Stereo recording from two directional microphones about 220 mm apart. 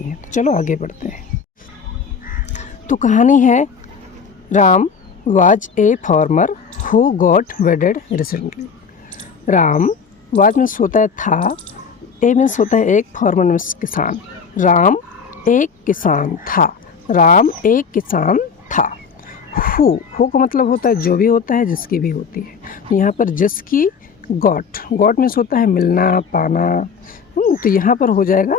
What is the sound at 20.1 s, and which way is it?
A woman's voice, 40° left (ahead or behind).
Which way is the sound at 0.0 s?
35° left (ahead or behind).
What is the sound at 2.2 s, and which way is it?
Crow, 35° left (ahead or behind).